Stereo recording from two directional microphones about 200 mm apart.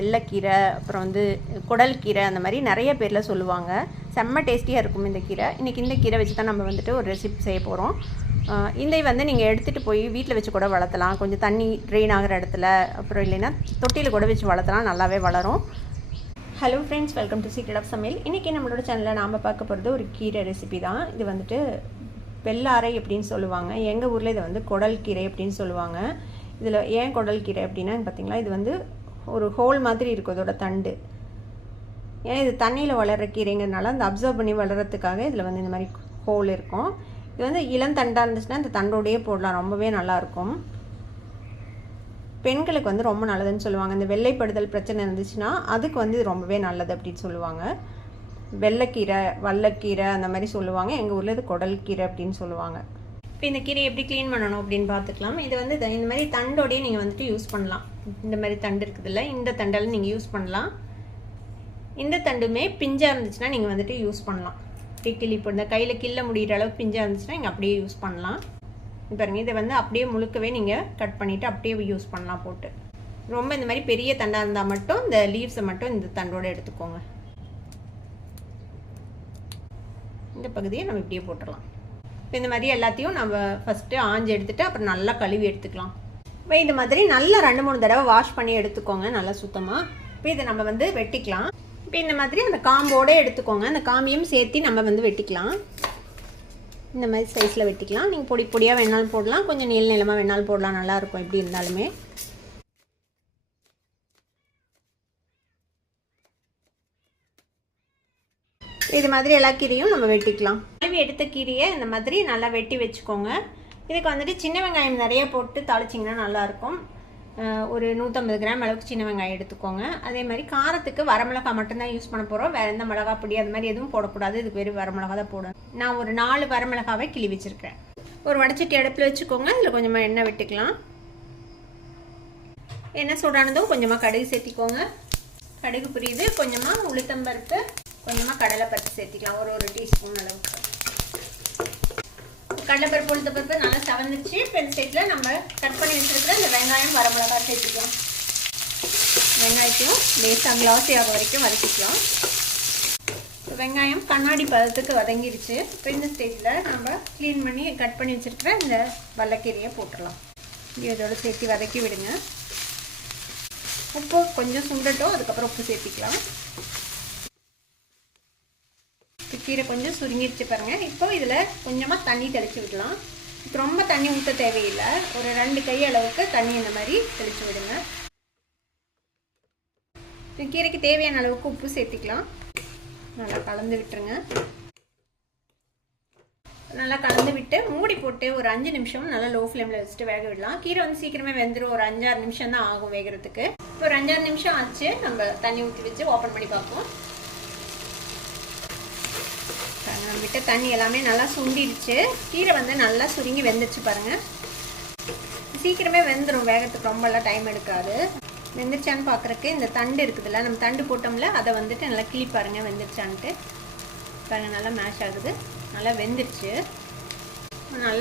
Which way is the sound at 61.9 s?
5° left (ahead or behind).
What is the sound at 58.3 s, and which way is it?
A woman's voice, 5° left (ahead or behind).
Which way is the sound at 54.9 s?
15° left (ahead or behind).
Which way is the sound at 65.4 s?
5° left (ahead or behind).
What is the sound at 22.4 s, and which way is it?
A woman's voice, 5° right (ahead or behind).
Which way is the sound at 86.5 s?
10° right (ahead or behind).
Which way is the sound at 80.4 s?
Centre (ahead or behind).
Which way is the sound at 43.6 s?
Centre (ahead or behind).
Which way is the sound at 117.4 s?
5° left (ahead or behind).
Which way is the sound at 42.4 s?
Centre (ahead or behind).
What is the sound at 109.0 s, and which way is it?
A woman's voice, 15° right (ahead or behind).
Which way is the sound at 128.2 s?
50° right (ahead or behind).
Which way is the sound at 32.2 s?
5° right (ahead or behind).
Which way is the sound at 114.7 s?
15° right (ahead or behind).